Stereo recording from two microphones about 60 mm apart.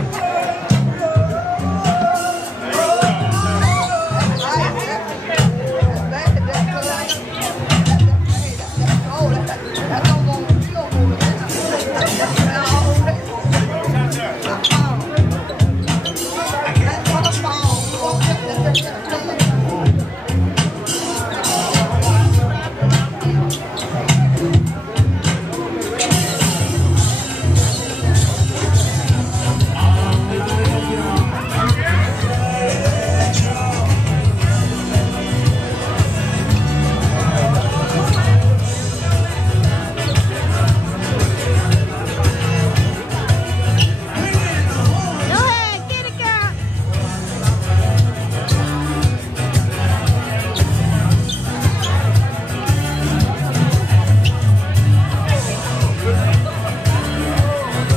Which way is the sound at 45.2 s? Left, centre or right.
Left.